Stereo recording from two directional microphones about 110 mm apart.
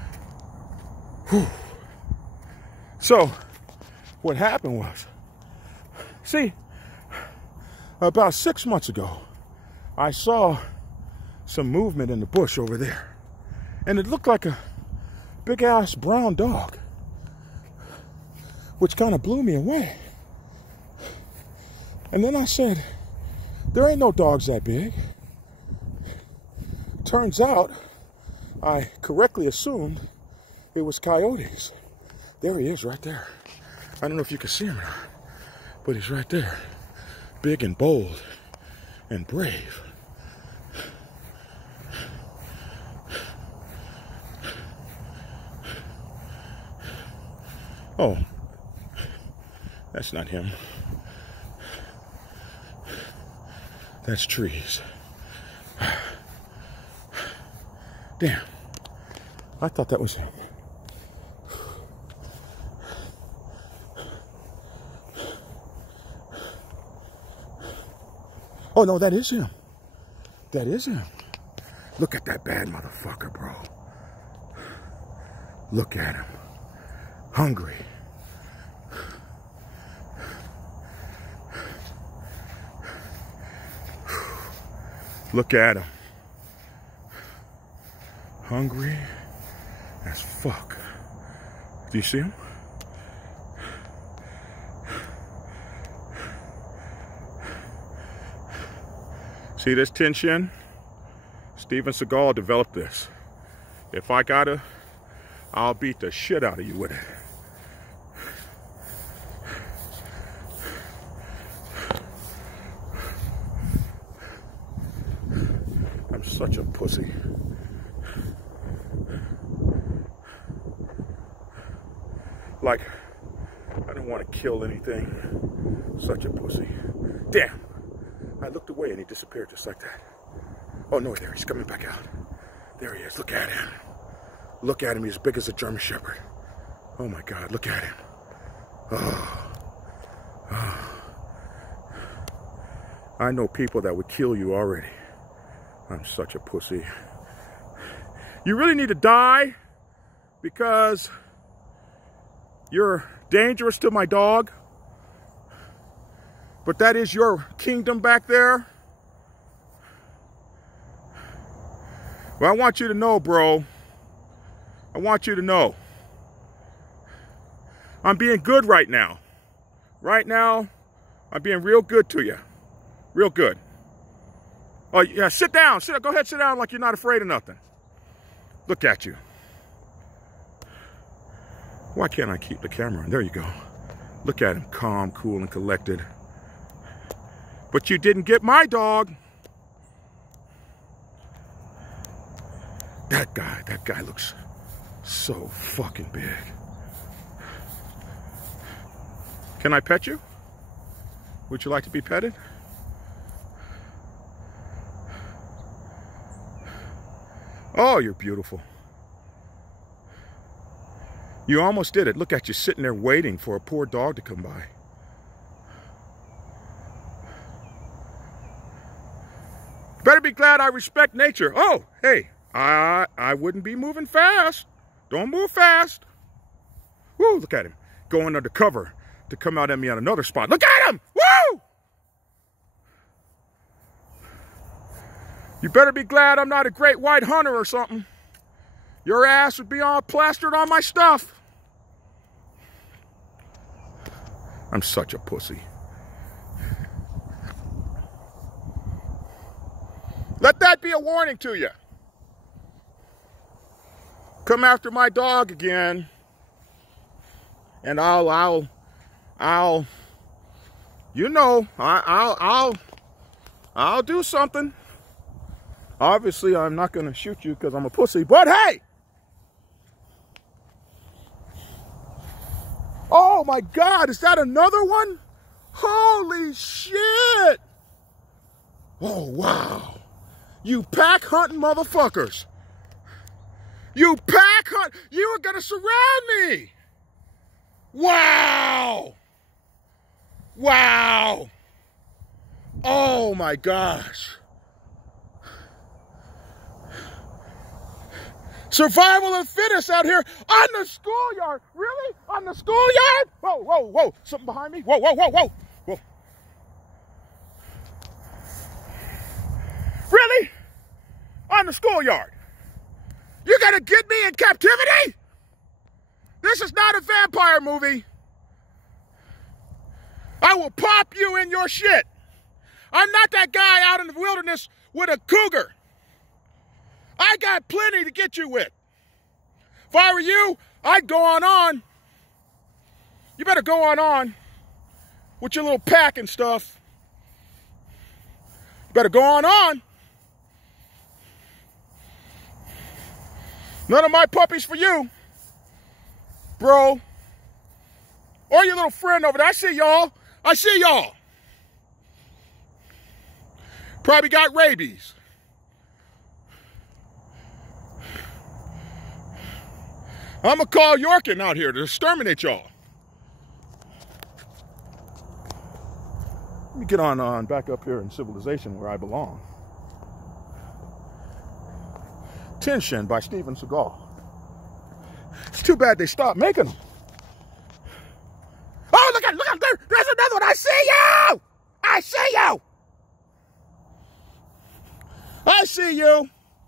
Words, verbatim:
Whew. So what happened was, see, about six months ago, I saw some movement in the bush over there, and it looked like a big ass brown dog, which kind of blew me away. And then I said, there ain't no dogs that big. Turns out, I correctly assumed it was coyotes. There he is right there. I don't know if you can see him or not, but he's right there. Big and bold and brave. Oh, that's not him. That's trees. Damn. I thought that was him. Oh, no, that is him. That is him. Look at that bad motherfucker, bro. Look at him. Hungry. Look at him. Hungry as fuck. Do you see him? See this tin shin? Steven Seagal developed this. If I gotta, I'll beat the shit out of you with it. I'm such a pussy. Like, I don't want to kill anything. Such a pussy. Damn. I looked away and he disappeared just like that. Oh no, there, he's coming back out. There he is, look at him. Look at him, he's as big as a German Shepherd. Oh my God, look at him. Oh. Oh. I know people that would kill you already. I'm such a pussy. You really need to die because you're dangerous to my dog. But that is your kingdom back there. Well, I want you to know, bro. I want you to know. I'm being good right now. Right now, I'm being real good to you. Real good. Oh, yeah, sit down. Sit, go ahead, sit down like you're not afraid of nothing. Look at you. Why can't I keep the camera on? There you go. Look at him, calm, cool, and collected. But you didn't get my dog. That guy, that guy looks so fucking big. Can I pet you? Would you like to be petted? Oh, you're beautiful. You almost did it. Look at you sitting there waiting for a poor dog to come by. Better be glad I respect nature. Oh, hey, I, I wouldn't be moving fast. Don't move fast. Woo, look at him. Going under cover to come out at me on another spot. Look at him! Woo! You better be glad I'm not a great white hunter or something. Your ass would be all plastered on my stuff. I'm such a pussy. Let that be a warning to you. Come after my dog again, and I'll, I'll, I'll, you know, I, I'll, I'll, I'll do something. Obviously, I'm not going to shoot you because I'm a pussy, but hey! Oh my God, is that another one? Holy shit! Oh, wow. You pack hunting motherfuckers. You pack hunt. You were going to surround me. Wow. Wow. Oh my gosh. Survival of the fittest out here on the schoolyard. Really? On the schoolyard? Whoa, whoa, whoa. Something behind me? Whoa, whoa, whoa, whoa. Whoa. Really? On the schoolyard? You gonna get me in captivity? This is not a vampire movie. I will pop you in your shit. I'm not that guy out in the wilderness with a cougar. I got plenty to get you with. If I were you, I'd go on on. You better go on on with your little pack and stuff. You better go on on. None of my puppies for you, bro. Or your little friend over there. I see y'all. I see y'all. Probably got rabies. I'm going to call Yorkin out here to exterminate y'all. Let me get on, on back up here in civilization where I belong. Tin Shin by Steven Seagal. It's too bad they stopped making them. Oh, look at, look at, there, there's another one. I see you. I see you. I see you.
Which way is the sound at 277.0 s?
90° left.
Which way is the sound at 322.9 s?
55° left (ahead or behind).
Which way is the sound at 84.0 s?
30° left (ahead or behind).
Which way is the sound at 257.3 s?
55° left (ahead or behind).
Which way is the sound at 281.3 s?
25° left (ahead or behind).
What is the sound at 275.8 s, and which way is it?
Speech, 20° left (ahead or behind).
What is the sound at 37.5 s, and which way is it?
Speech, 80° left.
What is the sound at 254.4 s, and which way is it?
Speech, 35° left (ahead or behind).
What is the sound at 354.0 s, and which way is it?
A man's voice, 90° left.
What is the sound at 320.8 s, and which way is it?
Speech, 40° left (ahead or behind).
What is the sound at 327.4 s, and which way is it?
Speech, 70° left (ahead or behind).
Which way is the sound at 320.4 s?
60° left (ahead or behind).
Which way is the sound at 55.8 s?
60° left (ahead or behind).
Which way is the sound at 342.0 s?
65° left (ahead or behind).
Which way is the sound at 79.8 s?
30° left (ahead or behind).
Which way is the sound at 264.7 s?
15° left (ahead or behind).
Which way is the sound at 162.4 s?
30° left (ahead or behind).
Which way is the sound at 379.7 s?
25° right (ahead or behind).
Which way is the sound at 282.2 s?
40° left (ahead or behind).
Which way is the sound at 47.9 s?
80° left.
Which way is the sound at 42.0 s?
90° left.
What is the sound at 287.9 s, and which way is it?
Speech, 50° left (ahead or behind).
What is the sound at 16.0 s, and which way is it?
Speech, 50° left (ahead or behind).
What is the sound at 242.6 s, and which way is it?
Crow, 40° left (ahead or behind).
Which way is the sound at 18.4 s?
40° left (ahead or behind).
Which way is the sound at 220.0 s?
35° left (ahead or behind).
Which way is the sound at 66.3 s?
40° left (ahead or behind).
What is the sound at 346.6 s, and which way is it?
Speech, 30° left (ahead or behind).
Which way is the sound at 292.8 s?
45° left (ahead or behind).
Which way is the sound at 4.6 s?
20° left (ahead or behind).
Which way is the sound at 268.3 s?
10° left (ahead or behind).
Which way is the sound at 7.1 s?
15° left (ahead or behind).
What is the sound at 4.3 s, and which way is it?
Speech, 35° left (ahead or behind).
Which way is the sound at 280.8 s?
70° left (ahead or behind).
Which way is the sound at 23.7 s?
40° left (ahead or behind).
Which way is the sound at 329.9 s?
55° left (ahead or behind).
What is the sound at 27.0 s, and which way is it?
Speech, 50° left (ahead or behind).